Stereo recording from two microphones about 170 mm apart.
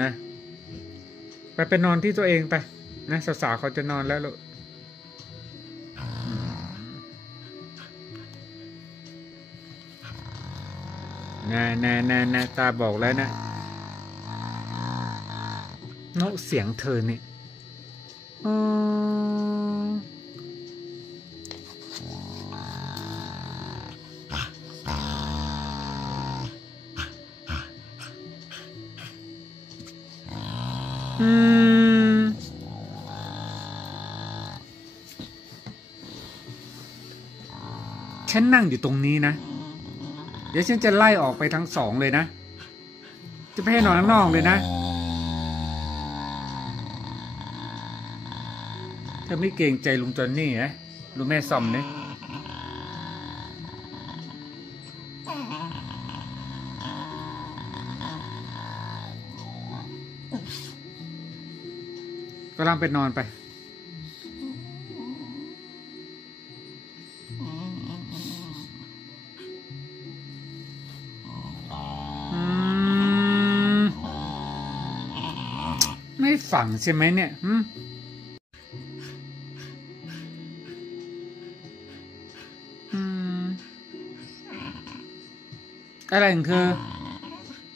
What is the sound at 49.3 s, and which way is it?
Speech, 5° right (ahead or behind).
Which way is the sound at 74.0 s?
10° left (ahead or behind).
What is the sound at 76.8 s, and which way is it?
Speech, 15° right (ahead or behind).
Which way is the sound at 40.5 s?
15° right (ahead or behind).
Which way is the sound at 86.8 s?
5° left (ahead or behind).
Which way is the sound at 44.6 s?
Centre (ahead or behind).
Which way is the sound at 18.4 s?
10° right (ahead or behind).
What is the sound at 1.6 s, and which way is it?
Music, 10° right (ahead or behind).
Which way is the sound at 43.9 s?
15° right (ahead or behind).